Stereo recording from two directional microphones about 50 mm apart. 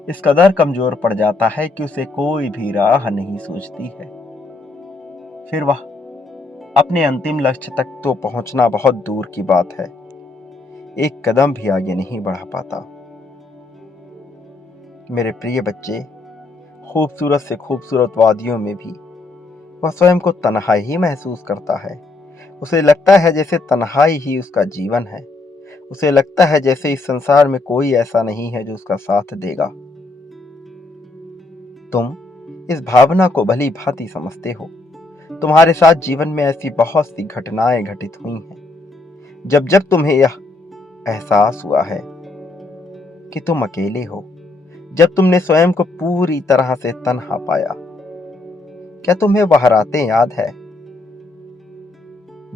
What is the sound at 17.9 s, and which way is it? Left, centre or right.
Speech, left.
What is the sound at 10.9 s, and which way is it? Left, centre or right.
Speech, left.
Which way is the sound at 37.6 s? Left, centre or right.
Left.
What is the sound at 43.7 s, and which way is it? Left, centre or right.
Speech, left.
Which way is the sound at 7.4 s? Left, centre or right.
Left.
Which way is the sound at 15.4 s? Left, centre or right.
Left.